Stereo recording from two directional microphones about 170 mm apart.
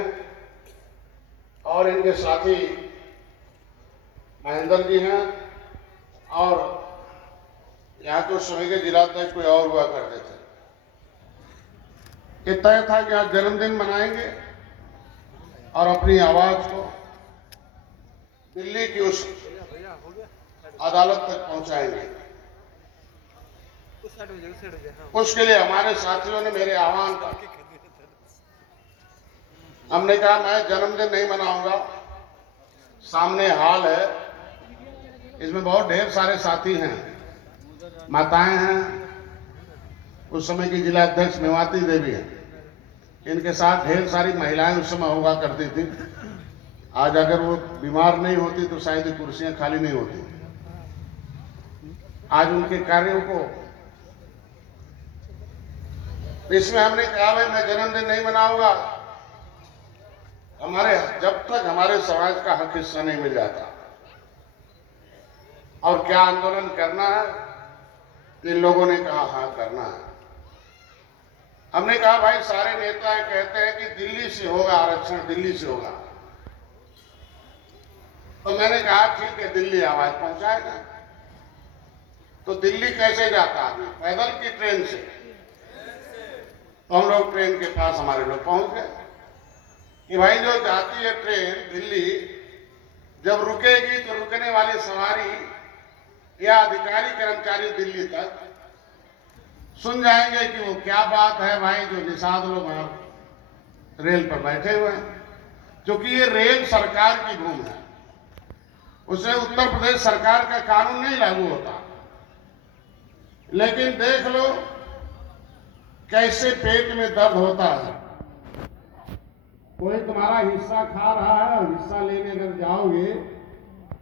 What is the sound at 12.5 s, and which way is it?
A man's voice, 35° right (ahead or behind).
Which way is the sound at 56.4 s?
35° right (ahead or behind).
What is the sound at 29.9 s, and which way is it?
A man's voice, 35° right (ahead or behind).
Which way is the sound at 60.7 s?
40° right (ahead or behind).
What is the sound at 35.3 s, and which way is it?
A man's voice, 35° right (ahead or behind).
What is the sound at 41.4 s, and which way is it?
A man's voice, 35° right (ahead or behind).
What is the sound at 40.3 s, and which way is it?
A man's voice, 35° right (ahead or behind).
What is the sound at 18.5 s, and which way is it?
A man's voice, 40° right (ahead or behind).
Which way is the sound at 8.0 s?
35° right (ahead or behind).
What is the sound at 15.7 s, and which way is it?
A man's voice, 35° right (ahead or behind).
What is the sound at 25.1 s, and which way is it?
A man's voice, 35° right (ahead or behind).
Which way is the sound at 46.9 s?
35° right (ahead or behind).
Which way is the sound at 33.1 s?
35° right (ahead or behind).